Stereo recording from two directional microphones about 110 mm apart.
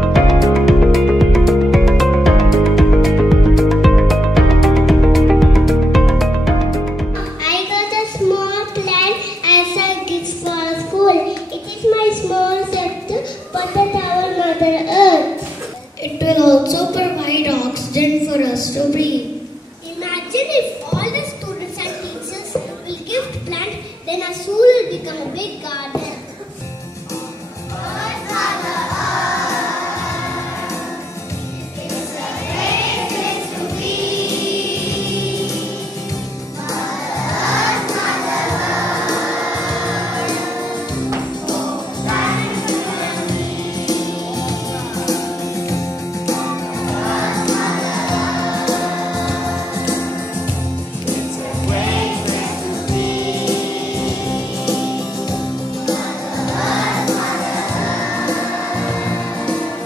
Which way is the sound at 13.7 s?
35° left (ahead or behind).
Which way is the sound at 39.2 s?
Centre (ahead or behind).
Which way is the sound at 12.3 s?
40° left (ahead or behind).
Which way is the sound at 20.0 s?
35° left (ahead or behind).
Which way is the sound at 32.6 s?
25° left (ahead or behind).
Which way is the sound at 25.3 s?
35° left (ahead or behind).